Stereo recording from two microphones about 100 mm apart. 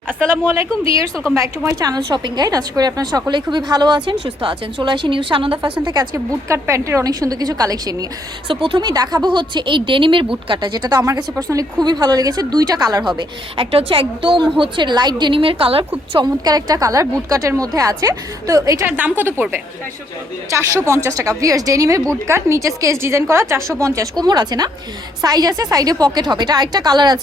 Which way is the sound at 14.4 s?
50° right (ahead or behind).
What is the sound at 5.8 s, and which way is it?
A woman's voice, 45° right (ahead or behind).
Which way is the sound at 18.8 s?
20° right (ahead or behind).